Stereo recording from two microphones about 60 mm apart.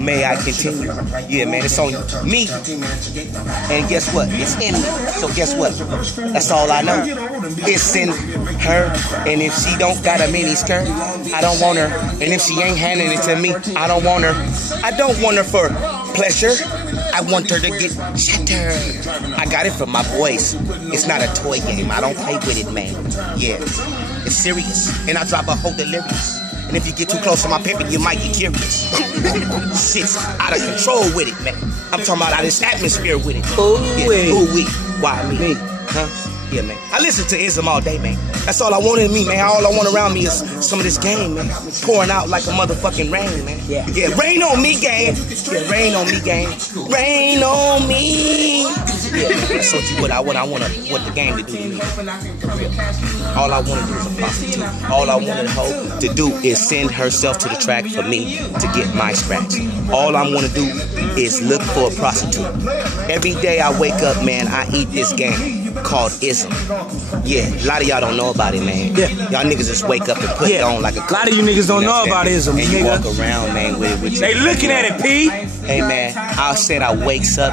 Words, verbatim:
May I continue? Yeah, man, it's on me. And guess what? It's in me. So guess what? That's all I know. It's in her. And if she don't got a mini skirt, I don't want her. And if she ain't handing it to me, I don't want her. I don't want her for pleasure. I want her to get shattered. I got it from my boys. It's not a toy game. I don't play with it, man. Yeah, it's serious. And I drop a whole delirious. And if you get too close to my pimpin', you might get curious. Shit's out of control with it, man. I'm talking about out of this atmosphere with it. Ooh, yeah. Ooh, wee. Why me? me? Huh? Yeah, man. I listen to Ism all day, man. That's all I want in me, man. All I want around me is some of this game, man. Pouring out like a motherfucking rain, man. Yeah. Yeah, rain on me, gang. Yeah, rain on me, gang. Rain on me. Yeah, that's what you what I what I want what the game to do to me. All I want to do is a prostitute. All I want her to do is send herself to the track for me to get my scratch. All I want to do is look for a prostitute. Every day I wake up, man, I eat this game called Ism. Yeah, a lot of y'all don't know about it, man. Yeah. Y'all niggas just wake up and put yeah. it on like a A lot of you niggas don't you know, know about Ism, and nigga. You walk around, man, with, with They looking at it, P. Hey, man, I said I wakes up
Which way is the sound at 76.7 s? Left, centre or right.
Right.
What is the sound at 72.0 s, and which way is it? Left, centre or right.
Speech, right.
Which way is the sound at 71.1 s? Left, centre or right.
Right.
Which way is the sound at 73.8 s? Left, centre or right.
Right.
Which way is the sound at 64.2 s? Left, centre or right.
Right.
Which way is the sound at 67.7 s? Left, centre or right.
Right.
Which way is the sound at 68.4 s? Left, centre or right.
Right.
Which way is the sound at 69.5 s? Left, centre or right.
Centre.